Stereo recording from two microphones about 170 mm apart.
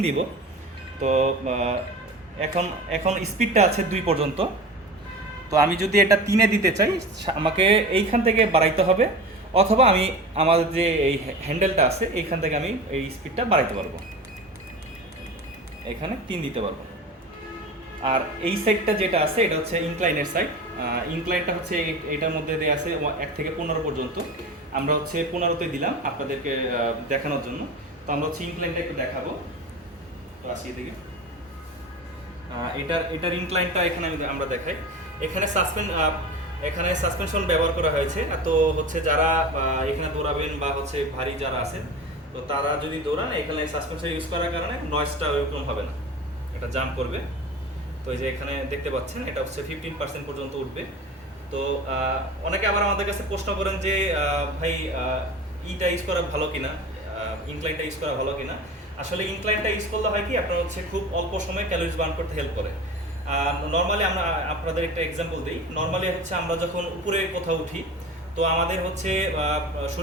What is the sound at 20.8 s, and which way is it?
Speech, 60° right (ahead or behind).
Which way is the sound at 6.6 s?
20° right (ahead or behind).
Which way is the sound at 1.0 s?
45° right (ahead or behind).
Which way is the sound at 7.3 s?
30° right (ahead or behind).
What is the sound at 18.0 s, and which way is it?
Speech, 35° right (ahead or behind).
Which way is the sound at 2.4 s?
40° right (ahead or behind).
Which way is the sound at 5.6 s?
65° right (ahead or behind).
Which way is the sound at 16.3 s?
30° right (ahead or behind).